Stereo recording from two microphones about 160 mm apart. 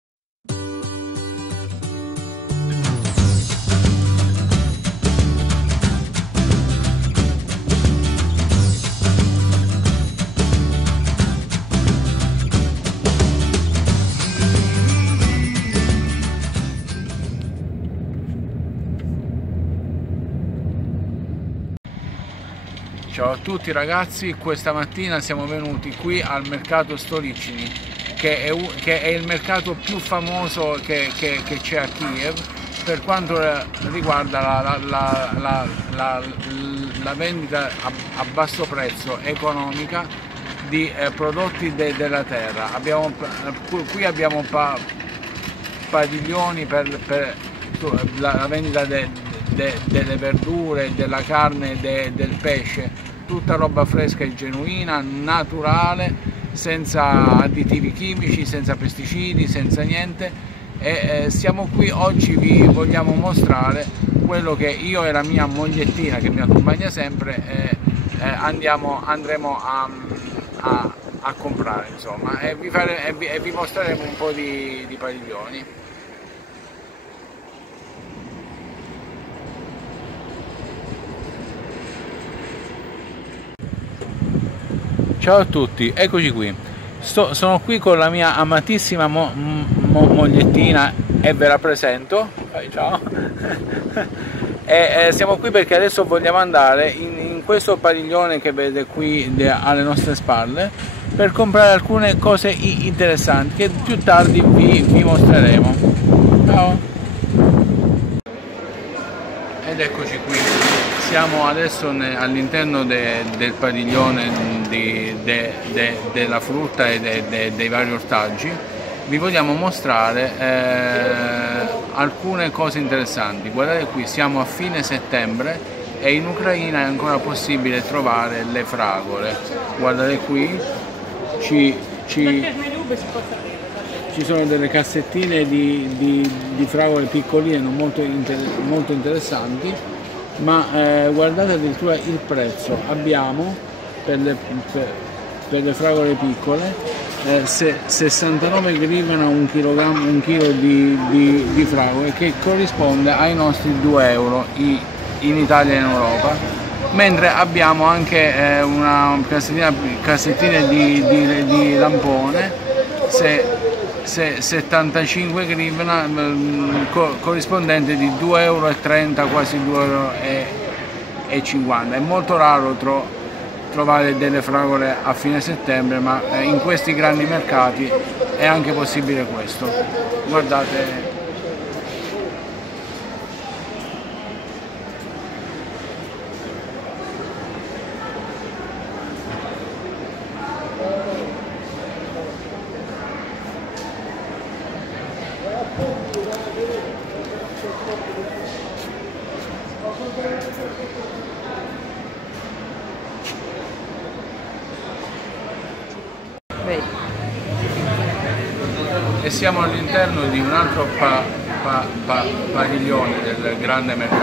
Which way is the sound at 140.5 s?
40° left (ahead or behind).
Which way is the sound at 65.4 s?
25° right (ahead or behind).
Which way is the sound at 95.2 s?
10° left (ahead or behind).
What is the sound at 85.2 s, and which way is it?
Speech, 10° left (ahead or behind).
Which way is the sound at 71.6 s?
5° left (ahead or behind).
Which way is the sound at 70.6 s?
5° left (ahead or behind).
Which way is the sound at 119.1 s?
5° left (ahead or behind).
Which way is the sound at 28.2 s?
Centre (ahead or behind).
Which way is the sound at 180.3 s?
5° left (ahead or behind).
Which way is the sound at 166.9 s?
Centre (ahead or behind).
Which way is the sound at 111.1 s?
5° left (ahead or behind).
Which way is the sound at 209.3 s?
Centre (ahead or behind).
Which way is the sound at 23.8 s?
Centre (ahead or behind).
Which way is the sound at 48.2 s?
5° left (ahead or behind).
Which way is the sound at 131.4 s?
50° left (ahead or behind).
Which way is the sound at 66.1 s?
10° left (ahead or behind).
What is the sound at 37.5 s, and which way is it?
Speech, 10° right (ahead or behind).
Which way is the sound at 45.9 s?
10° left (ahead or behind).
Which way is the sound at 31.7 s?
Centre (ahead or behind).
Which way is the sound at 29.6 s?
30° right (ahead or behind).